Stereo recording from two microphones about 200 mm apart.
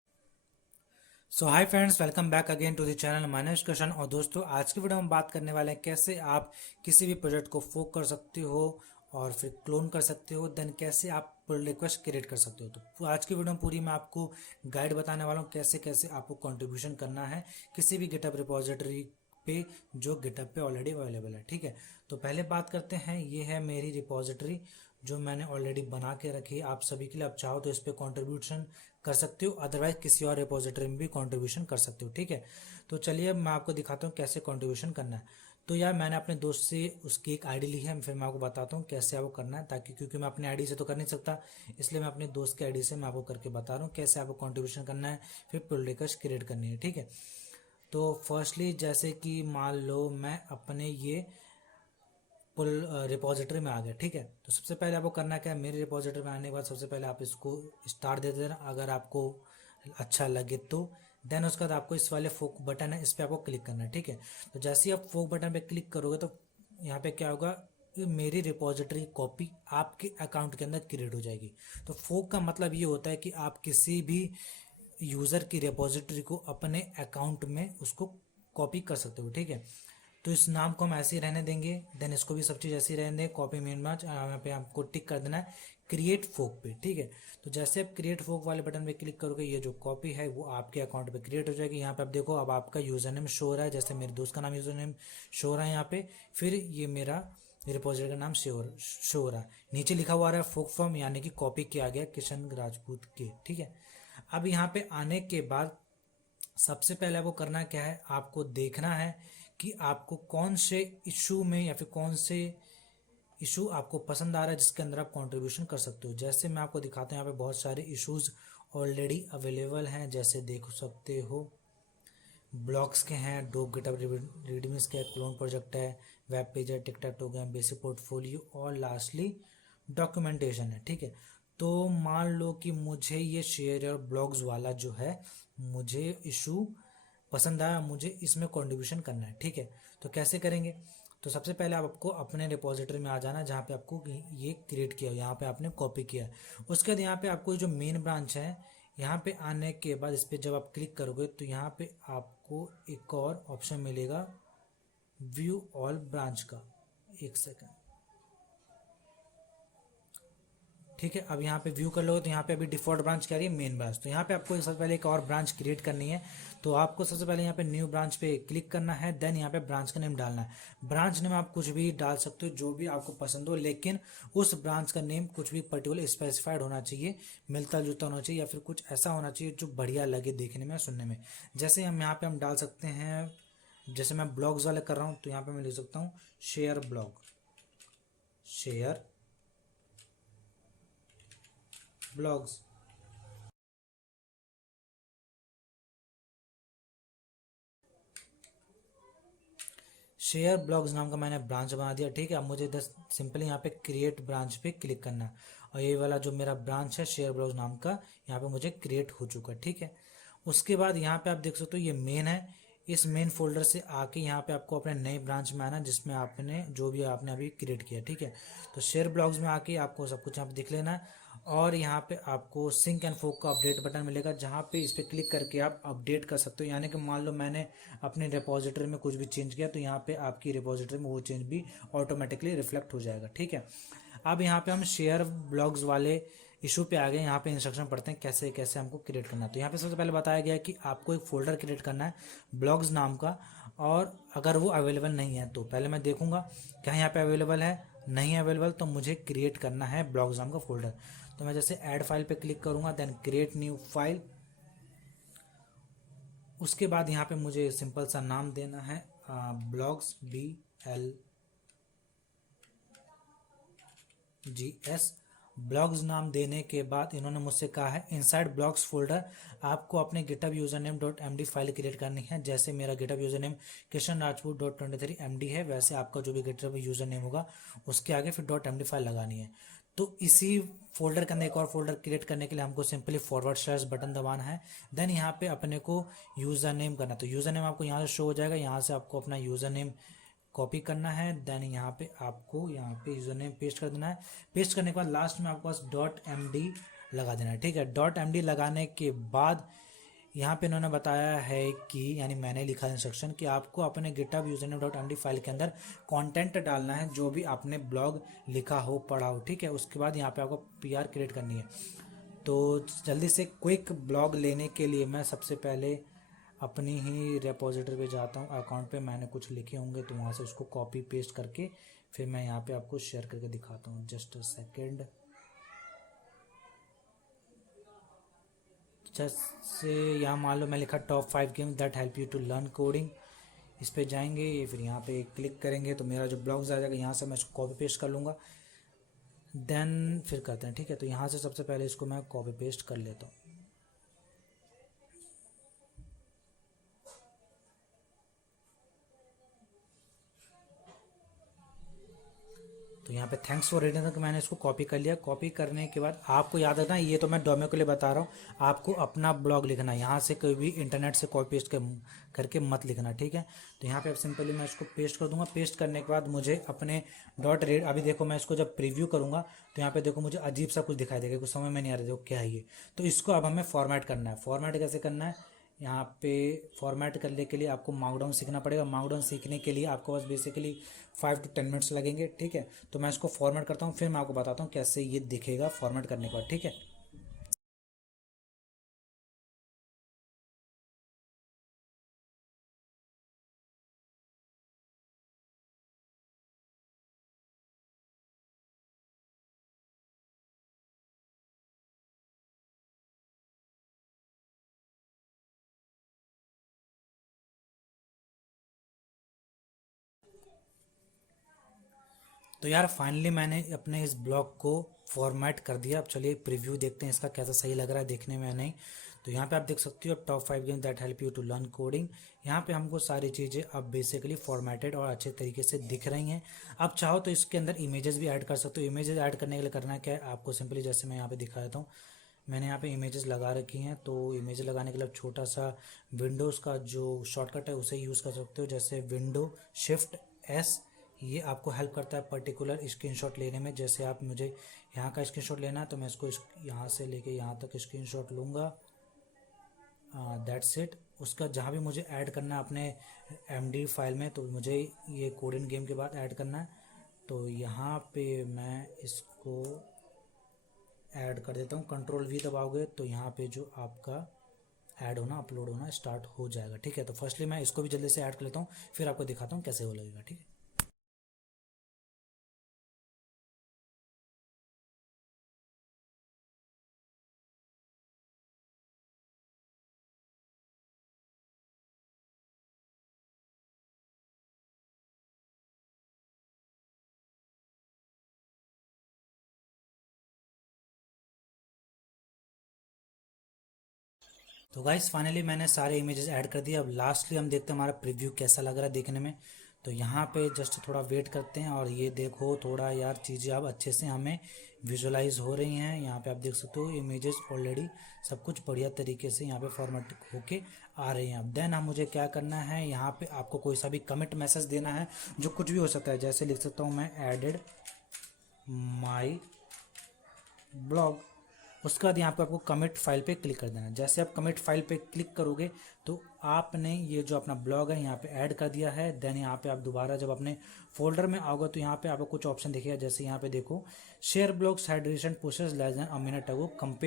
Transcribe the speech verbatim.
So hi friends, welcome back again to the channel मानेश Krishna. और दोस्तों, आज की वीडियो में बात करने वाले हैं कैसे आप किसी भी प्रोजेक्ट को फोक कर सकते हो और फिर क्लोन कर सकते हो, देन कैसे आप पुल रिक्वेस्ट क्रिएट कर सकते हो। तो आज की वीडियो में पूरी मैं आपको गाइड बताने वाला हूँ कैसे कैसे आपको कंट्रीब्यूशन करना है किसी भी गिटहब रिपोजिटरी पे जो गिटहब पे ऑलरेडी अवेलेबल है। ठीक है, तो पहले बात करते हैं, ये है मेरी रिपोजिटरी जो मैंने ऑलरेडी बना के रखी है आप सभी के लिए। आप चाहो तो इस पर कॉन्ट्रीब्यूशन कर सकते हो, अदरवाइज किसी और रिपोजिटरी में भी कंट्रीब्यूशन कर सकते हो। ठीक है, तो चलिए मैं आपको दिखाता हूँ कैसे कंट्रीब्यूशन करना है। तो यार मैंने अपने दोस्त से उसकी एक आईडी ली है, फिर मैं आपको बताता हूँ कैसे आपको करना है, ताकि क्योंकि मैं अपनी आईडी से तो कर नहीं सकता, इसलिए मैं अपने दोस्त की आईडी से मैं आपको करके बता रहा हूँ कैसे आपको कंट्रीब्यूशन करना है, फिर पुल रिक्वेस्ट क्रिएट करनी है। ठीक है, तो फर्स्टली जैसे कि मान लो मैं अपने ये पुल रिपोजिटरी में आ गया। ठीक है, तो सबसे पहले आपको करना क्या है, मेरे रिपोजिटरी में आने के बाद सबसे पहले आप इसको स्टार दे देना अगर आपको अच्छा लगे तो। देन उसके बाद आपको इस वाले फोक बटन है, इस पर आपको क्लिक करना है। ठीक है, तो जैसे ही आप फोक बटन पे क्लिक करोगे तो यहाँ पे क्या होगा, मेरी रिपोजिटरी कॉपी आपके अकाउंट के अंदर क्रिएट हो जाएगी। तो फोक का मतलब ये होता है कि आप किसी भी यूज़र की रिपोजिटरी को अपने अकाउंट में उसको कॉपी कर सकते हो। ठीक है, तो इस नाम को हम ऐसे ही रहने देंगे, देन इसको भी सब चीज़ ऐसे ही रहने देंगे। कॉपी मेन मैच यहाँ पे आपको टिक कर देना है क्रिएट फोक पे। ठीक है, तो जैसे आप क्रिएट फोक वाले बटन पे क्लिक करोगे, ये जो कॉपी है वो आपके अकाउंट पे क्रिएट हो जाएगी। यहाँ पे आप देखो, अब आपका यूज़र नेम शो हो रहा है, जैसे मेरे दोस्त का नाम यूज़र नेम शो हो रहा है यहाँ पे, फिर ये मेरा रिपोजिटरी का नाम शो शो हो रहा है। नीचे लिखा हुआ रहा है फोक फॉर्म, यानी कि कॉपी किया गया किशन राजपूत के। ठीक है, अब यहाँ पे आने के बाद सबसे पहले आपको करना क्या है, आपको देखना है कि आपको कौन से इशू में या फिर कौन से इशू आपको पसंद आ रहा है जिसके अंदर आप कंट्रीब्यूशन कर सकते हो। जैसे मैं आपको दिखाता हूँ, यहाँ पे बहुत सारे इश्यूज ऑलरेडी अवेलेबल हैं, जैसे देख सकते हो ब्लॉग्स के हैं, डोग गिटहब रिडीम्स के, क्लोन प्रोजेक्ट है, वेब पेज है, टिकटॉक हो गया, बेसिक पोर्टफोलियो और लास्टली डॉक्यूमेंटेशन है। ठीक है, तो मान लो कि मुझे ये शेयर और ब्लॉग्स वाला जो है मुझे इशू पसंद आया, मुझे इसमें कंट्रीब्यूशन करना है। ठीक है, तो कैसे करेंगे, तो सबसे पहले आप आपको अपने रिपोजिटरी में आ जाना जहाँ पे आपको ये क्रिएट किया, यहाँ पे आपने कॉपी किया है। उसके बाद यहाँ पे आपको जो मेन ब्रांच है, यहाँ पे आने के बाद इस पर जब आप क्लिक करोगे तो यहाँ पे आपको एक और ऑप्शन मिलेगा व्यू ऑल ब्रांच का। एक सेकेंड, ठीक है, अब यहाँ पे व्यू कर लो तो यहाँ पे अभी डिफॉल्ट ब्रांच क्या रही है, मेन ब्रांच। तो यहाँ पे आपको सबसे पहले एक और ब्रांच क्रिएट करनी है, तो आपको सबसे पहले यहाँ पे न्यू ब्रांच पे क्लिक करना है, देन यहाँ पे ब्रांच का नेम डालना है। ब्रांच नेम आप कुछ भी डाल सकते हो जो भी आपको पसंद हो, लेकिन उस ब्रांच का नेम कुछ भी पर्टिकुलर स्पेसिफाइड होना चाहिए, मिलता जुलता होना चाहिए, या फिर कुछ ऐसा होना चाहिए जो बढ़िया लगे देखने में सुनने में। जैसे हम यहाँ पे हम डाल सकते हैं, जैसे मैं ब्लॉग्स वाले कर रहा हूँ तो यहाँ पे मैं लिख सकता हूँ share blog, share blogs. Share blogs नाम का मैंने ब्रांच बना दिया। ठीक है, अब मुझे दस सिंपली यहाँ पे क्रिएट ब्रांच पे क्लिक करना है, और ये वाला जो मेरा ब्रांच है शेयर ब्लॉग्स नाम का, यहाँ पे मुझे क्रिएट हो चुका है। ठीक है, उसके बाद यहाँ पे आप देख सकते हो ये मेन है, इस मेन फोल्डर से आके यहाँ पे आपको अपने नए ब्रांच में आना जिसमें आपने जो भी आपने अभी क्रिएट किया। ठीक है, तो शेयर ब्लॉग्स में आके आपको सब कुछ यहाँ पे देख लेना है, और यहाँ पे आपको सिंक एंड फोक का अपडेट बटन मिलेगा, जहाँ पे इस पर क्लिक करके आप अपडेट कर सकते हो। यानी कि मान लो मैंने अपने रिपोजिटरी में कुछ भी चेंज किया तो यहाँ पे आपकी रिपोजिटरी में वो चेंज भी ऑटोमेटिकली रिफ्लेक्ट हो जाएगा। ठीक है, अब यहाँ पे हम शेयर ब्लॉग्स वाले इशू पे आ गए, यहाँ पे इंस्ट्रक्शन पढ़ते हैं कैसे कैसे हमको क्रिएट करना है। तो यहाँ पे सबसे पहले बताया गया है कि आपको एक फोल्डर क्रिएट करना है ब्लॉग्स नाम का, और अगर वो अवेलेबल नहीं है तो पहले मैं देखूंगा क्या यहाँ पे अवेलेबल है, नहीं अवेलेबल तो मुझे क्रिएट करना है ब्लॉग्स नाम का फोल्डर। तो मैं जैसे ऐड फाइल पे क्लिक करूंगा, देन क्रिएट न्यू फाइल। उसके बाद यहाँ पे मुझे सिंपल सा नाम देना है blogs, B L G S blogs नाम देने के बाद इन्होंने मुझसे कहा है इनसाइड ब्लॉग्स फोल्डर आपको अपने GitHub user name dot M D file create करनी है। जैसे मेरा GitHub user name Kishan Rajput dot twenty three M D है, वैसे आपका जो भी गिटहब यूजर नेम होगा उसके आगे फिर डॉट एम डी फाइल लगानी है। तो इसी फोल्डर के अंदर एक और फोल्डर क्रिएट करने के लिए हमको सिंपली फॉरवर्ड स्लैश बटन दबाना है। देन यहाँ पे अपने को यूजर नेम करना है, तो यूजर नेम आपको यहाँ से शो हो जाएगा, यहाँ से आपको अपना यूजर नेम कॉपी करना है। देन यहाँ पे आपको यहाँ पे यूजर नेम पेस्ट कर देना है। पेस्ट करने के बाद लास्ट में आपके पास डॉट एम डी लगा देना है, ठीक है। डॉट एम डी लगाने के बाद यहाँ पे इन्होंने बताया है कि यानी मैंने लिखा इंस्ट्रक्शन कि आपको अपने GitHub username dot M D file के अंदर कंटेंट डालना है जो भी आपने ब्लॉग लिखा हो पढ़ा हो, ठीक है। उसके बाद यहाँ पे आपको पी आर क्रिएट करनी है। तो जल्दी से क्विक ब्लॉग लेने के लिए मैं सबसे पहले अपनी ही रेपोजिटरी पे जाता हूँ, अकाउंट पे मैंने कुछ लिखे होंगे तो वहाँ से उसको कॉपी पेस्ट करके फिर मैं यहाँ पे आपको शेयर करके दिखाता हूँ। Just a second. जैसे यहाँ मान लो मैं लिखा top five game that help you to learn coding, इस पे जाएंगे, फिर यहाँ पे क्लिक करेंगे तो मेरा जो ब्लॉग्स आ जाएगा, यहाँ से मैं इसको कॉपी पेस्ट कर लूँगा। देन फिर करते हैं, ठीक है। तो यहाँ से सबसे पहले इसको मैं कॉपी पेस्ट कर लेता हूँ। तो यहाँ पे थैंक्स फॉर रीडिंग तक मैंने इसको कॉपी कर लिया। कॉपी करने के बाद आपको याद रखना, ये तो मैं डोमेन के लिए बता रहा हूँ, आपको अपना ब्लॉग लिखना है, यहाँ से कोई भी इंटरनेट से कॉपी पेस्ट करके मत लिखना, ठीक है। तो यहाँ पे अब सिंपली मैं इसको पेस्ट कर दूंगा। पेस्ट करने के बाद मुझे अपने डॉट रीड, अभी देखो मैं इसको जब प्रीव्यू करूँगा तो यहाँ पे देखो मुझे अजीब सा कुछ दिखाई देगा, कुछ समझ में नहीं आ रहा देखो क्या है ये। तो इसको अब हमें फॉर्मेट करना है। फॉर्मेट कैसे करना है, यहाँ पे फॉर्मेट करने के लिए आपको मार्कडाउन सीखना पड़ेगा। मार्कडाउन सीखने के लिए आपको बस basically five to ten minutes लगेंगे, ठीक है। तो मैं इसको फॉर्मेट करता हूँ, फिर मैं आपको बताता हूँ कैसे ये दिखेगा फॉर्मेट करने के बाद, ठीक है। तो यार फाइनली मैंने अपने इस ब्लॉग को फॉर्मेट कर दिया। अब चलिए प्रीव्यू देखते हैं इसका कैसा सही लग रहा है देखने में नहीं। तो यहाँ पे आप देख सकते हो top five game that help you to learn coding. यहाँ पे हमको सारी चीज़ें अब बेसिकली फॉर्मेटेड और अच्छे तरीके से दिख रही हैं। अब चाहो तो इसके अंदर इमेजेस भी ऐड कर सकते हो। इमेजेस ऐड करने के लिए करना क्या है, आपको सिंपली जैसे मैं यहाँ पे दिखा देता हूँ, मैंने यहाँ पे इमेजेस लगा रखी हैं। तो इमेज लगाने के लिए छोटा सा विंडोज़ का जो शॉर्टकट है उसे यूज़ कर सकते हो, जैसे विंडो शिफ्ट एस, ये आपको हेल्प करता है पर्टिकुलर स्क्रीनशॉट लेने में। जैसे आप मुझे यहाँ का स्क्रीनशॉट लेना है तो मैं इसको इस यहाँ से लेके यहाँ तक स्क्रीनशॉट लूँगा, दैट्स इट। उसका जहाँ भी मुझे ऐड करना है अपने एमडी फाइल में, तो मुझे ये कोडिंग गेम के बाद ऐड करना है, तो यहाँ पे मैं इसको ऐड कर देता हूँ। कंट्रोल वी दबाओगे तो यहाँ पे जो आपका ऐड होना अपलोड होना स्टार्ट हो जाएगा, ठीक है। तो फर्स्टली मैं इसको भी जल्दी से ऐड कर लेता हूँ, फिर आपको दिखाता हूँ कैसे हो लगेगा, ठीक है। तो गाइस फाइनली मैंने सारे इमेजेस ऐड कर दिए। अब लास्टली हम देखते हैं हमारा प्रीव्यू कैसा लग रहा है देखने में। तो यहाँ पे जस्ट थोड़ा वेट करते हैं और ये देखो थोड़ा यार चीज़ें अब अच्छे से हमें विजुलाइज हो रही हैं। यहाँ पे आप देख सकते हो इमेजेस ऑलरेडी सब कुछ बढ़िया तरीके से यहाँ पे फॉर्मेट होके आ रही हैं। अब देन हम मुझे क्या करना है, यहाँ पे आपको कोई सा भी कमिट मैसेज देना है जो कुछ भी हो सकता है। जैसे लिख सकता हूँ मैं एडेड माई ब्लॉग, उसके बाद यहाँ पे आपको कमिट फाइल पे क्लिक कर देना है। जैसे आप कमिट फाइल पे क्लिक करोगे तो आपने ये जो अपना ब्लॉग है यहाँ पे ऐड कर दिया है। देन यहाँ पे आप दोबारा जब अपने फोल्डर में आओगे तो यहाँ पे आपको कुछ ऑप्शन दिखेगा। जैसे यहाँ पे देखो share blogs had recent posts less than a minute ago compare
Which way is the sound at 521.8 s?
50° left (ahead or behind).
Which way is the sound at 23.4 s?
55° left (ahead or behind).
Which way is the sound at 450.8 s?
50° left (ahead or behind).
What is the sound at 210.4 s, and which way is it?
Speech, 50° left (ahead or behind).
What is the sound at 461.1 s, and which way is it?
Speech, 55° left (ahead or behind).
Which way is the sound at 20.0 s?
55° left (ahead or behind).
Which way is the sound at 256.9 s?
55° left (ahead or behind).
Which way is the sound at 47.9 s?
50° left (ahead or behind).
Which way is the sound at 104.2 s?
55° left (ahead or behind).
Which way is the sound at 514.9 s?
50° left (ahead or behind).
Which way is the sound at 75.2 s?
50° left (ahead or behind).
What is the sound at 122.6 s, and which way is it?
Speech, 55° left (ahead or behind).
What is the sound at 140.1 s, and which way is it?
Speech, 55° left (ahead or behind).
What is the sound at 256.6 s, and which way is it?
A man's voice, 55° left (ahead or behind).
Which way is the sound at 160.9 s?
55° left (ahead or behind).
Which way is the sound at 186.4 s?
55° left (ahead or behind).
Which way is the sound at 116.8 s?
55° left (ahead or behind).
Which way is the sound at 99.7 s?
55° left (ahead or behind).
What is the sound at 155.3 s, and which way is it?
Speech, 55° left (ahead or behind).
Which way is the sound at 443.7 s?
50° left (ahead or behind).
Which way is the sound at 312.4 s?
50° left (ahead or behind).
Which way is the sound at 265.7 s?
40° left (ahead or behind).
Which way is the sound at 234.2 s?
50° left (ahead or behind).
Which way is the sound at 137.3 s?
50° left (ahead or behind).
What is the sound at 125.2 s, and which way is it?
Speech, 55° left (ahead or behind).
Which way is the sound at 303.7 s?
35° left (ahead or behind).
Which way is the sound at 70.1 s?
50° left (ahead or behind).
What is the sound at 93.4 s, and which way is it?
Speech, 55° left (ahead or behind).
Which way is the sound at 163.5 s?
50° left (ahead or behind).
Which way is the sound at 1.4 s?
55° left (ahead or behind).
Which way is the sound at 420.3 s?
45° left (ahead or behind).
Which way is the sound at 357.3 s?
35° left (ahead or behind).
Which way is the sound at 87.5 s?
50° left (ahead or behind).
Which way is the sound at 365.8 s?
40° left (ahead or behind).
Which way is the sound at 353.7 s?
55° left (ahead or behind).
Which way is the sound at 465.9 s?
50° left (ahead or behind).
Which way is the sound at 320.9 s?
50° left (ahead or behind).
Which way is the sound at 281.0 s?
45° left (ahead or behind).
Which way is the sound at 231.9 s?
50° left (ahead or behind).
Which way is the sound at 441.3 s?
50° left (ahead or behind).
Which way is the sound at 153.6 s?
55° left (ahead or behind).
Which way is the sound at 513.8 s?
40° left (ahead or behind).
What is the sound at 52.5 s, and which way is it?
Speech, 55° left (ahead or behind).